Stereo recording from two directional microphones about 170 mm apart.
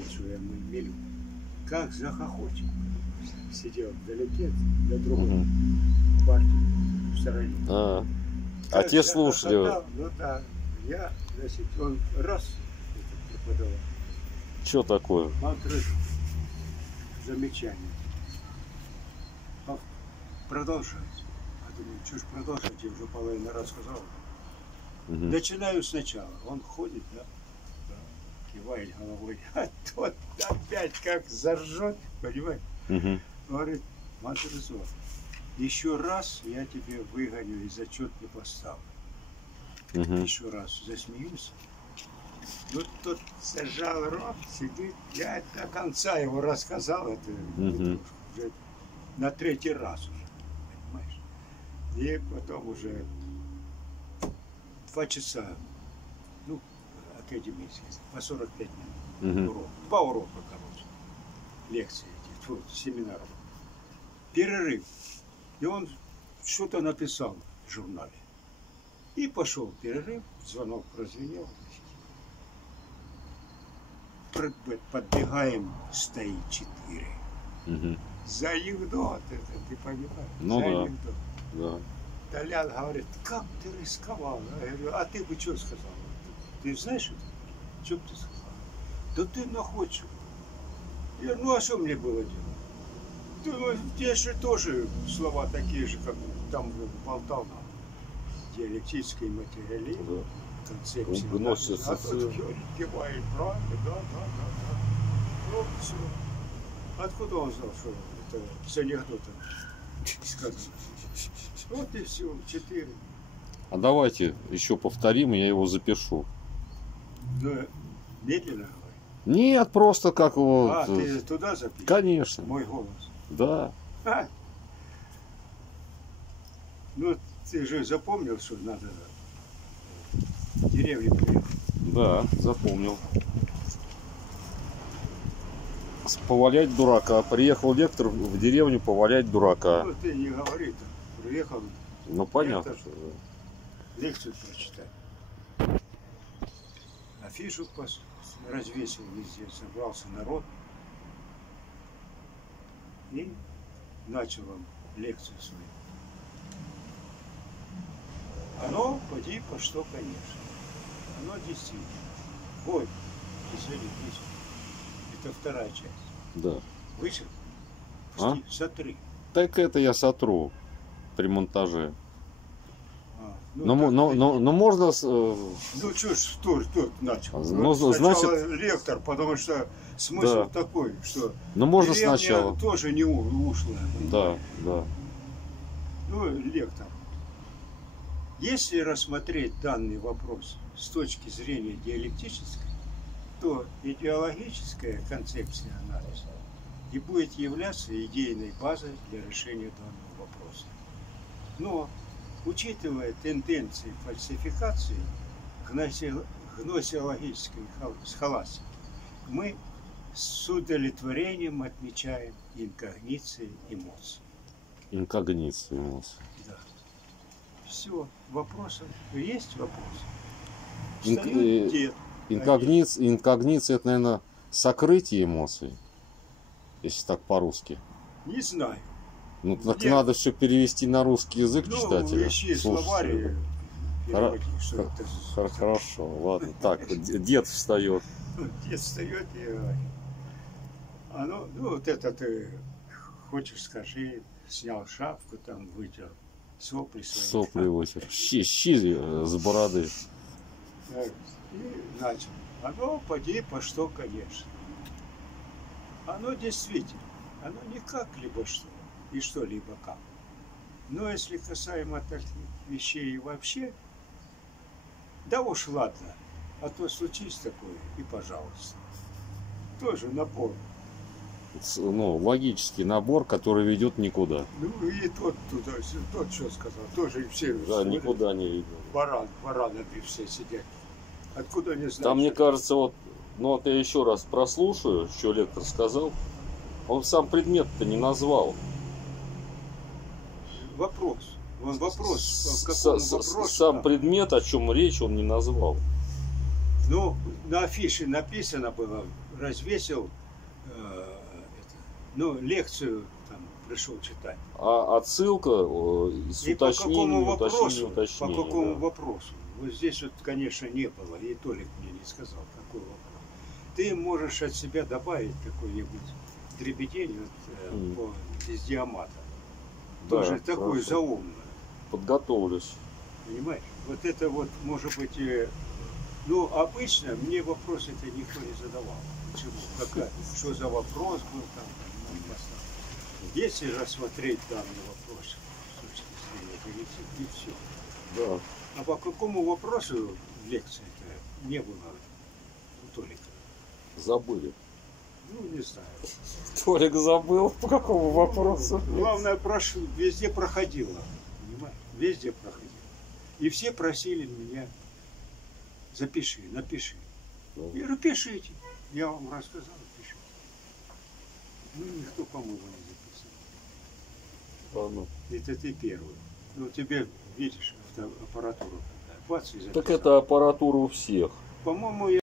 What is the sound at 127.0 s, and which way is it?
Speech, 10° left (ahead or behind).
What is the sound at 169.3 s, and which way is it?
Speech, 30° left (ahead or behind).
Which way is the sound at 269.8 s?
5° left (ahead or behind).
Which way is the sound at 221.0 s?
35° left (ahead or behind).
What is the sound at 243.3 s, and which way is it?
Speech, 5° left (ahead or behind).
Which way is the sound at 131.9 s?
45° left (ahead or behind).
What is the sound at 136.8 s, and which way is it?
Speech, 25° left (ahead or behind).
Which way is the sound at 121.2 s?
5° left (ahead or behind).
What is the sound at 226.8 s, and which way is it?
Speech, 30° left (ahead or behind).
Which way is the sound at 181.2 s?
25° left (ahead or behind).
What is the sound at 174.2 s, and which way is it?
Speech, 30° left (ahead or behind).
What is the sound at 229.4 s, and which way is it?
Speech, 30° left (ahead or behind).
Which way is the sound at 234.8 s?
35° left (ahead or behind).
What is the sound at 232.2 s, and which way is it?
Speech, 5° left (ahead or behind).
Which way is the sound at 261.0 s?
5° left (ahead or behind).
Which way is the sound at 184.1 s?
35° left (ahead or behind).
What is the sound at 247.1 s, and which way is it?
Speech, 30° left (ahead or behind).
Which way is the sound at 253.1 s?
5° left (ahead or behind).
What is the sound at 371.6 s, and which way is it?
A man's voice, 10° left (ahead or behind).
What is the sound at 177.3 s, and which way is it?
Speech, 25° left (ahead or behind).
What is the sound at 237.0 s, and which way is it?
Speech, 20° left (ahead or behind).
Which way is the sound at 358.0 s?
5° left (ahead or behind).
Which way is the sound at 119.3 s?
25° left (ahead or behind).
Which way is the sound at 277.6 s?
25° left (ahead or behind).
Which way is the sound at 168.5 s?
5° left (ahead or behind).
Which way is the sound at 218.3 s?
15° left (ahead or behind).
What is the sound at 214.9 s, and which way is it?
Speech, 30° left (ahead or behind).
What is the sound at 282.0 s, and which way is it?
Speech, 25° left (ahead or behind).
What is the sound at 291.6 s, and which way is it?
Speech, centre (ahead or behind).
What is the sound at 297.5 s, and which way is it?
Speech, 5° left (ahead or behind).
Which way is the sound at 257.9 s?
5° left (ahead or behind).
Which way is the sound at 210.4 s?
5° left (ahead or behind).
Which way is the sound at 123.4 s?
30° left (ahead or behind).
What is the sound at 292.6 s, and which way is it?
Speech, 20° left (ahead or behind).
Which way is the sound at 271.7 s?
30° left (ahead or behind).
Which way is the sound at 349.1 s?
15° left (ahead or behind).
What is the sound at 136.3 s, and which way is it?
Speech, 40° left (ahead or behind).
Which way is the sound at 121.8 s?
25° left (ahead or behind).